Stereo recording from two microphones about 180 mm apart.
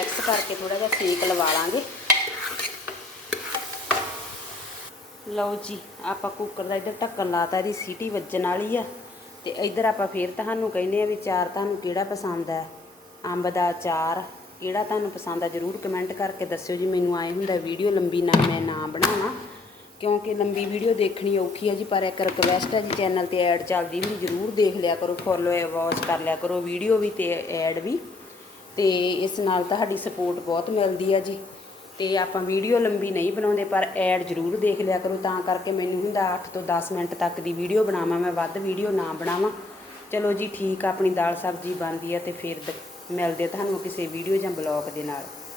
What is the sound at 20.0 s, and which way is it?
Speech, 30° left (ahead or behind).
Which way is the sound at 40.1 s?
15° left (ahead or behind).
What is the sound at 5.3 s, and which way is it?
Speech, centre (ahead or behind).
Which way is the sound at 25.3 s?
15° left (ahead or behind).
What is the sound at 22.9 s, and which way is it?
A woman's voice, 30° left (ahead or behind).